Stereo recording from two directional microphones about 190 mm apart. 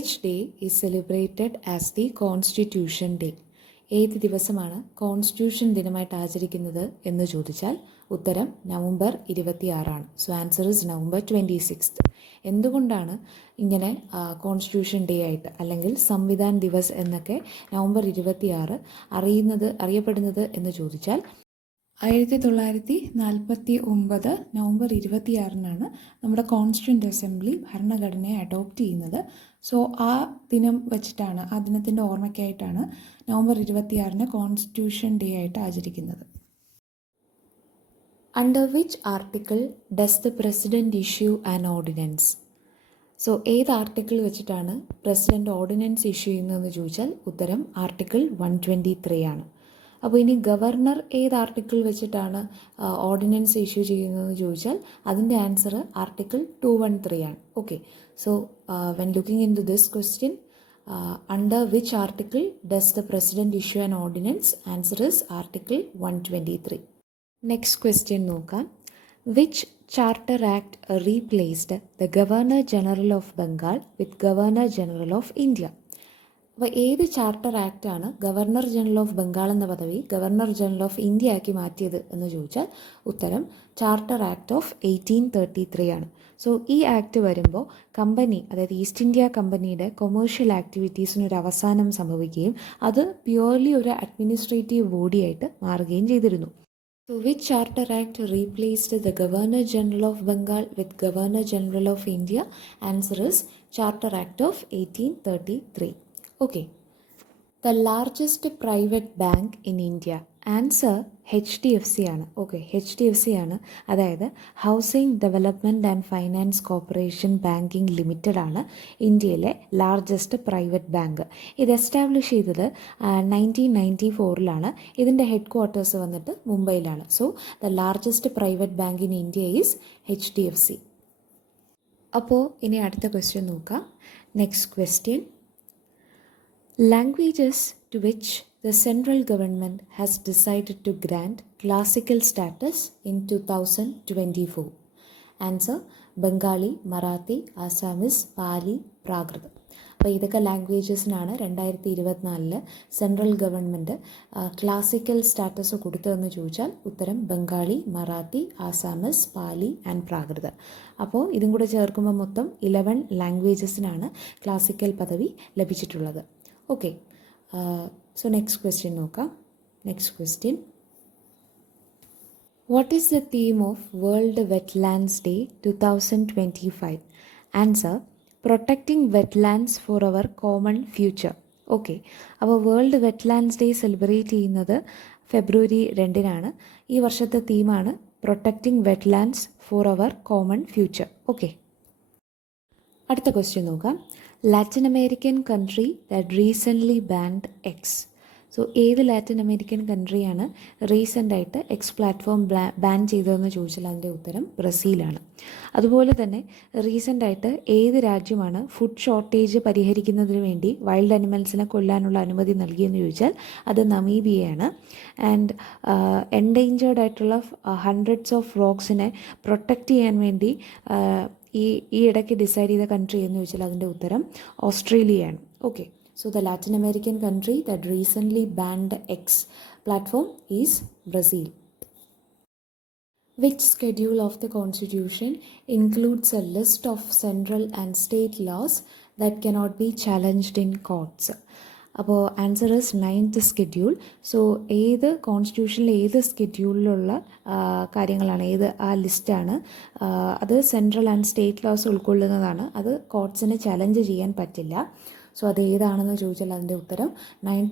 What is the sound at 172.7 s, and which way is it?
A woman's voice, 30° right (ahead or behind).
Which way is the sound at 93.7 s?
25° right (ahead or behind).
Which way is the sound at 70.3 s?
35° right (ahead or behind).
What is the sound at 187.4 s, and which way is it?
A woman's voice, 35° right (ahead or behind).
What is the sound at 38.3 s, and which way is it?
A woman's voice, 20° right (ahead or behind).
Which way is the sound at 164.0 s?
30° right (ahead or behind).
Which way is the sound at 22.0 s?
45° right (ahead or behind).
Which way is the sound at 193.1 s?
35° right (ahead or behind).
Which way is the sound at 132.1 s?
40° right (ahead or behind).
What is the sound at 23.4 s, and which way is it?
A woman's voice, 40° right (ahead or behind).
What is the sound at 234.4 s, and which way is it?
A woman's voice, 25° right (ahead or behind).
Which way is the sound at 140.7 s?
35° right (ahead or behind).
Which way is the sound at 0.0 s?
30° right (ahead or behind).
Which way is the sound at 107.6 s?
25° right (ahead or behind).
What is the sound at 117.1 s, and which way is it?
A woman's voice, 35° right (ahead or behind).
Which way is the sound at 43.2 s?
30° right (ahead or behind).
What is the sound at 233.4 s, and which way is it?
A woman's voice, 25° right (ahead or behind).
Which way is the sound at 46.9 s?
30° right (ahead or behind).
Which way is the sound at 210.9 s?
40° right (ahead or behind).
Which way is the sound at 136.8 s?
40° right (ahead or behind).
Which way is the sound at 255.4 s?
20° right (ahead or behind).